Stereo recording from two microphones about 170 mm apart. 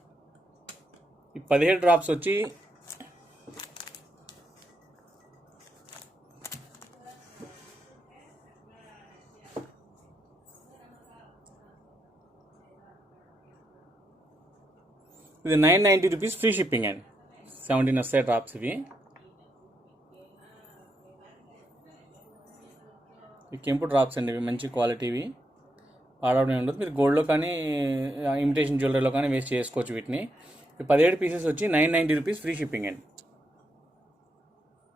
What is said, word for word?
ఈ పదిహేడు డ్రాప్స్ వచ్చి ఇది nine ninety rupees free shipping అండి. సెవెంటీన్ వస్తాయి డ్రాప్స్ ఇవి. ఈ కెంపు డ్రాప్స్ అండి, ఇవి మంచి క్వాలిటీవి, పాడవడం ఉండదు. మీరు గోల్డ్లో కానీ ఇమిటేషన్ జ్యువెలరీలో కానీ వేస్ట్ చేసుకోవచ్చు వీటిని. పదిహేడు పీసెస్ వచ్చి nine ninety rupees free shipping అండి.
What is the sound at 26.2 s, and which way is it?
Speech, 10° right (ahead or behind).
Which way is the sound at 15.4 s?
15° right (ahead or behind).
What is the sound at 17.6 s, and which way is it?
Speech, 10° right (ahead or behind).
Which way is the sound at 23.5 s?
15° right (ahead or behind).